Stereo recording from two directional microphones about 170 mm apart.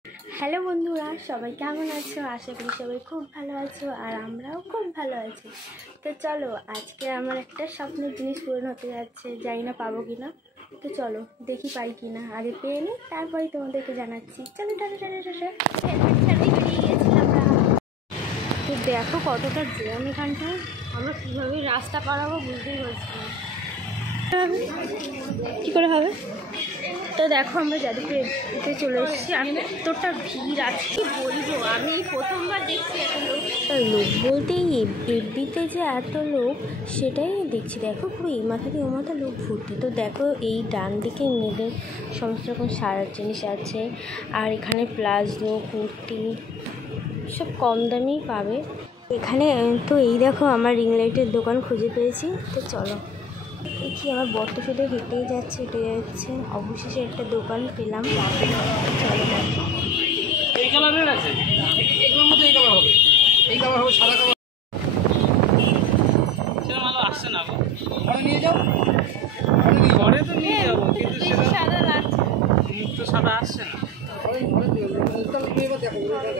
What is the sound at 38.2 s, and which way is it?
Speech, 5° left (ahead or behind).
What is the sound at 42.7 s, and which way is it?
A woman's voice, 5° left (ahead or behind).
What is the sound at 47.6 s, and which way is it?
Speech, 5° left (ahead or behind).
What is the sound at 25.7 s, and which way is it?
Speech, 30° right (ahead or behind).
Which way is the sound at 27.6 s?
5° right (ahead or behind).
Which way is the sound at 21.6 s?
30° right (ahead or behind).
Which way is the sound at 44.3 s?
5° left (ahead or behind).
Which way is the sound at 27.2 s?
25° right (ahead or behind).